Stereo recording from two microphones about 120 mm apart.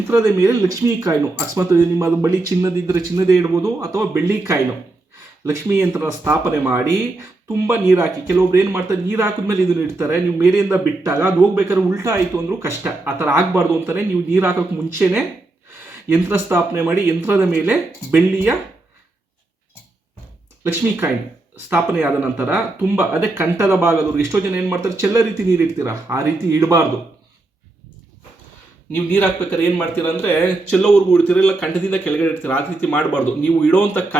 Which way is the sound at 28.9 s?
15° left (ahead or behind).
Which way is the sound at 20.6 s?
20° right (ahead or behind).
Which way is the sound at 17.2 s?
15° right (ahead or behind).